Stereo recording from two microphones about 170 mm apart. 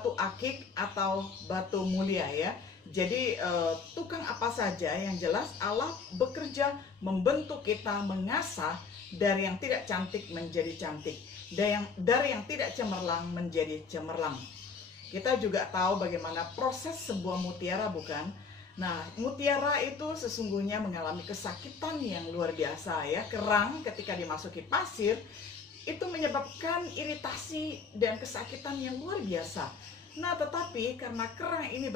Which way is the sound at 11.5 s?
20° left (ahead or behind).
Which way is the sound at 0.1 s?
20° left (ahead or behind).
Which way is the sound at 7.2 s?
20° left (ahead or behind).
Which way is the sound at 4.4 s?
20° left (ahead or behind).